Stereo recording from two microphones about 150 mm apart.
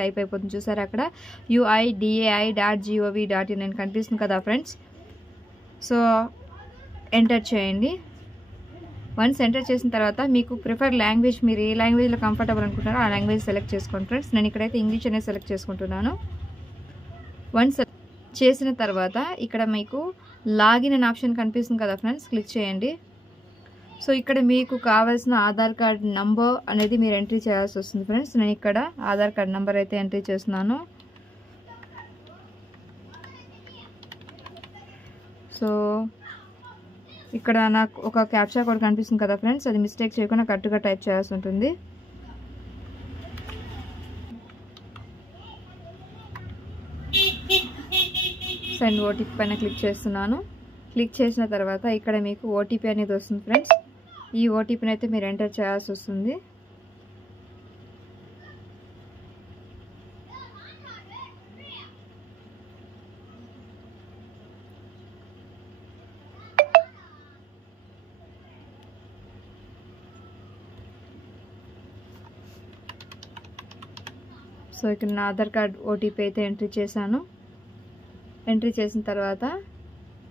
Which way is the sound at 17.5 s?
5° left (ahead or behind).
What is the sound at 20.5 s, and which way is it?
A woman's voice, centre (ahead or behind).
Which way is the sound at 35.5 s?
15° left (ahead or behind).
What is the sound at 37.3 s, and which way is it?
Speech, 10° left (ahead or behind).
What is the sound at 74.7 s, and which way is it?
A woman's voice, 10° left (ahead or behind).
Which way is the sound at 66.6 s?
90° right.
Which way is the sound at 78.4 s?
10° left (ahead or behind).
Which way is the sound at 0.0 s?
5° left (ahead or behind).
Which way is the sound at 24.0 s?
5° left (ahead or behind).